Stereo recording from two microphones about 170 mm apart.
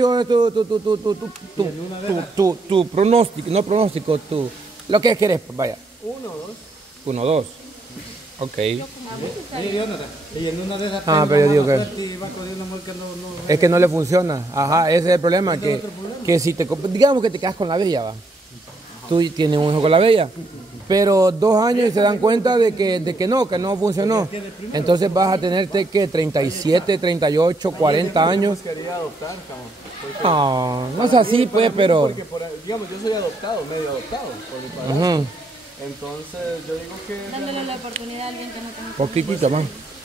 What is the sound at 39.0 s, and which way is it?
Speech, 40° right (ahead or behind).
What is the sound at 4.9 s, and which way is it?
A man's voice, 25° right (ahead or behind).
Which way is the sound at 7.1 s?
40° right (ahead or behind).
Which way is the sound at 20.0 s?
30° right (ahead or behind).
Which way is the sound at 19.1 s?
25° right (ahead or behind).